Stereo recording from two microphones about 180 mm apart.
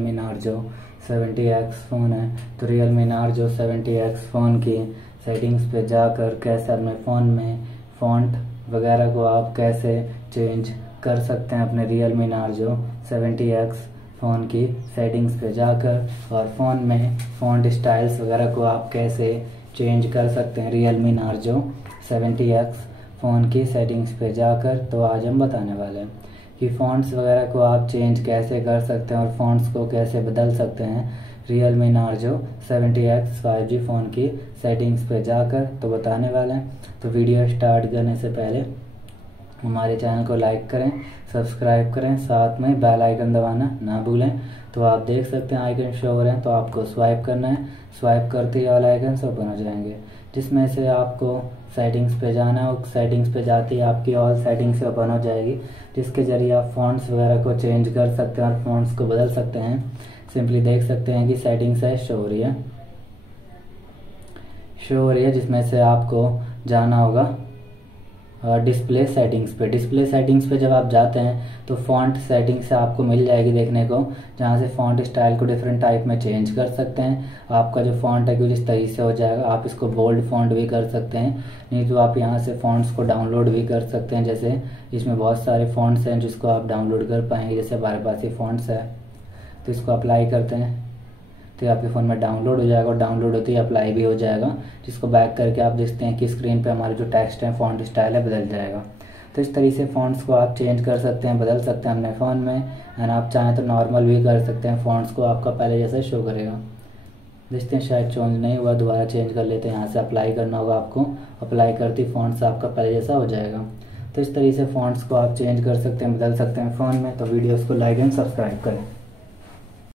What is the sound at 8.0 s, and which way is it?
Speech, 15° right (ahead or behind).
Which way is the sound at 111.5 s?
25° right (ahead or behind).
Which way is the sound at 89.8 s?
25° right (ahead or behind).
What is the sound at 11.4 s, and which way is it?
Speech, 10° right (ahead or behind).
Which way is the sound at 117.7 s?
30° right (ahead or behind).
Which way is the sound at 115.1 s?
15° right (ahead or behind).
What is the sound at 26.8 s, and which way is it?
Speech, 20° right (ahead or behind).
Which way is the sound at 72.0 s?
25° right (ahead or behind).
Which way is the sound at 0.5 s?
15° right (ahead or behind).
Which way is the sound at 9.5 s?
15° right (ahead or behind).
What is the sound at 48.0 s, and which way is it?
Speech, 25° right (ahead or behind).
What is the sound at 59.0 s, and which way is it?
Speech, 25° right (ahead or behind).